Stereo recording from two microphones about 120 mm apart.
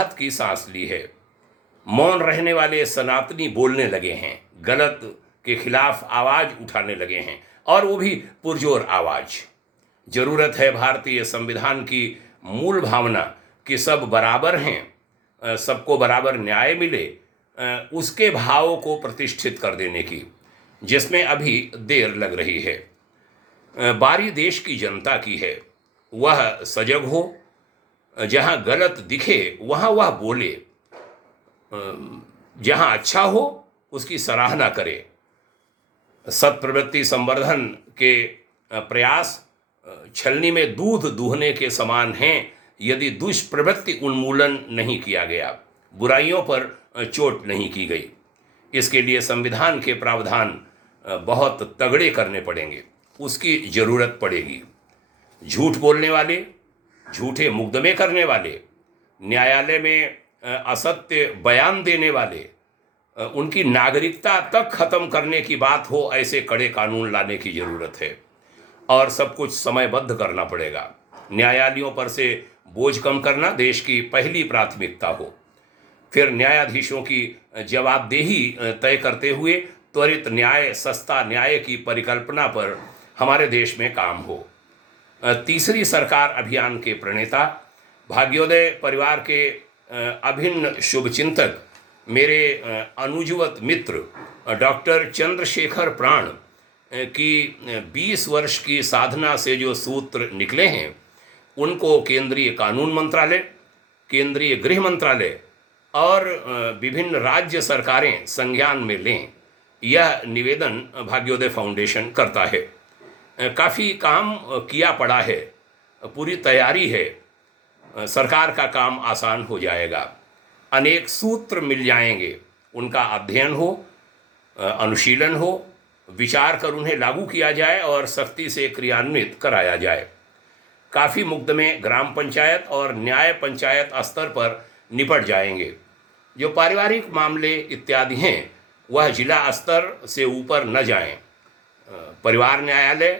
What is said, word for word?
की सांस ली है। मौन रहने वाले सनातनी बोलने लगे हैं, गलत के खिलाफ आवाज उठाने लगे हैं, और वो भी पुरजोर आवाज। जरूरत है भारतीय संविधान की मूल भावना कि सब बराबर हैं, सबको बराबर न्याय मिले, उसके भाव को प्रतिष्ठित कर देने की, जिसमें अभी देर लग रही है। बारी देश की जनता की है, वह सजग हो, जहाँ गलत दिखे वहाँ वह बोले, जहाँ अच्छा हो उसकी सराहना करे। सत्प्रवृत्ति संवर्धन के प्रयास छलनी में दूध दूहने के समान हैं यदि दुष्प्रवृत्ति उन्मूलन नहीं किया गया, बुराइयों पर चोट नहीं की गई। इसके लिए संविधान के प्रावधान बहुत तगड़े करने पड़ेंगे, उसकी ज़रूरत पड़ेगी। झूठ बोलने वाले, झूठे मुकदमे करने वाले, न्यायालय में असत्य बयान देने वाले, उनकी नागरिकता तक खत्म करने की बात हो, ऐसे कड़े कानून लाने की ज़रूरत है। और सब कुछ समयबद्ध करना पड़ेगा। न्यायालयों पर से बोझ कम करना देश की पहली प्राथमिकता हो। फिर न्यायाधीशों की जवाबदेही तय करते हुए त्वरित न्याय, सस्ता न्याय की परिकल्पना पर हमारे देश में काम हो। तीसरी सरकार अभियान के प्रणेता, भाग्योदय परिवार के अभिन्न शुभचिंतक, मेरे अनुजवत मित्र डॉक्टर चंद्रशेखर प्राण की बीस वर्ष की साधना से जो सूत्र निकले हैं, उनको केंद्रीय कानून मंत्रालय, केंद्रीय गृह मंत्रालय और विभिन्न राज्य सरकारें संज्ञान में लें, यह निवेदन भाग्योदय फाउंडेशन करता है। काफ़ी काम किया पड़ा है, पूरी तैयारी है, सरकार का काम आसान हो जाएगा। अनेक सूत्र मिल जाएंगे, उनका अध्ययन हो, अनुशीलन हो, विचार कर उन्हें लागू किया जाए और सख्ती से क्रियान्वित कराया जाए। काफ़ी मुकदमे ग्राम पंचायत और न्याय पंचायत स्तर पर निपट जाएंगे। जो पारिवारिक मामले इत्यादि हैं, वह जिला स्तर से ऊपर न जाएं। परिवार न्यायालय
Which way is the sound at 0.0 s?
20° left (ahead or behind).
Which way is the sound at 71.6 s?
20° left (ahead or behind).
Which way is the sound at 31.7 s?
15° left (ahead or behind).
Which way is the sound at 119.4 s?
15° left (ahead or behind).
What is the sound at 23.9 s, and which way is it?
Speech, 15° left (ahead or behind).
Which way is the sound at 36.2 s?
20° left (ahead or behind).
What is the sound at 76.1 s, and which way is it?
Speech, 20° left (ahead or behind).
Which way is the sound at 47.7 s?
15° left (ahead or behind).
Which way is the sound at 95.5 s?
20° left (ahead or behind).